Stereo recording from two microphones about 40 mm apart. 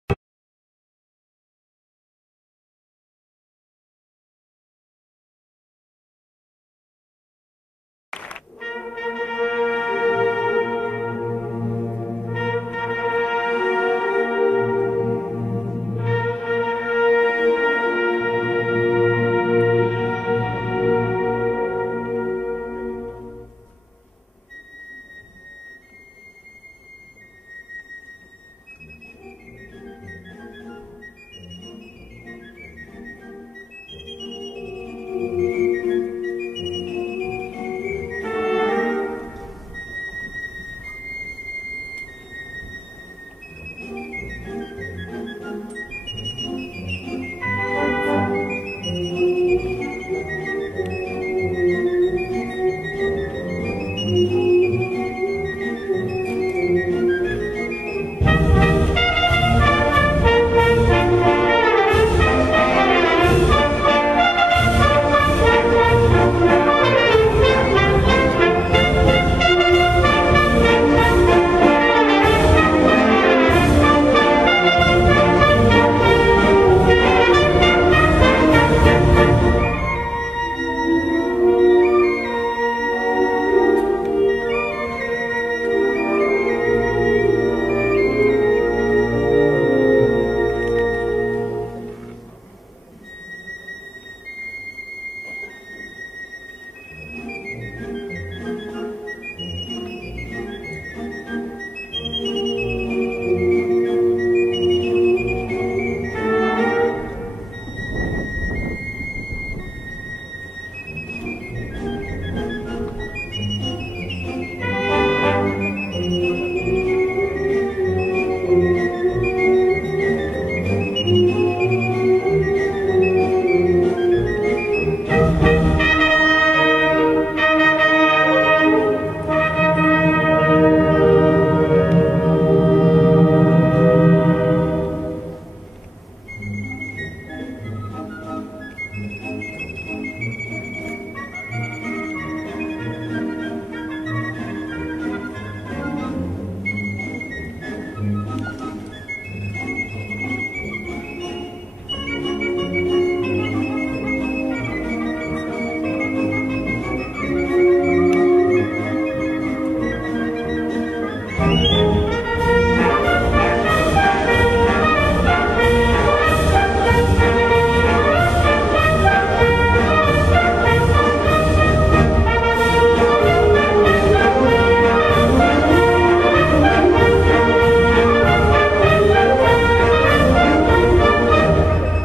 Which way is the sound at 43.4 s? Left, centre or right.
Centre.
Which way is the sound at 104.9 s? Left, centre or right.
Centre.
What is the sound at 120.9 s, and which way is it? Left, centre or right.
Organ, centre.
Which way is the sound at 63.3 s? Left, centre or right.
Centre.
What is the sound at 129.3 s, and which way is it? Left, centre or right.
Music, centre.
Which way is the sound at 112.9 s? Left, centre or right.
Centre.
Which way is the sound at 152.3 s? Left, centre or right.
Centre.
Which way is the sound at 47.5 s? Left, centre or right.
Centre.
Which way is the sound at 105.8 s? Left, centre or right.
Centre.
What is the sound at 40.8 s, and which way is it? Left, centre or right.
Music, left.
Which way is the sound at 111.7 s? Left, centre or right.
Centre.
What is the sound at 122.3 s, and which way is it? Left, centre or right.
Music, centre.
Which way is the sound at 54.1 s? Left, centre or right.
Centre.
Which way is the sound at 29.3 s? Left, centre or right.
Centre.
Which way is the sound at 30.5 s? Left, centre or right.
Centre.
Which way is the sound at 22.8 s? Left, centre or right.
Centre.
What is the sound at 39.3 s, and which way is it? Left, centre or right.
Music, centre.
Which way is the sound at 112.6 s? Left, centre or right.
Left.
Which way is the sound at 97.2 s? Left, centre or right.
Centre.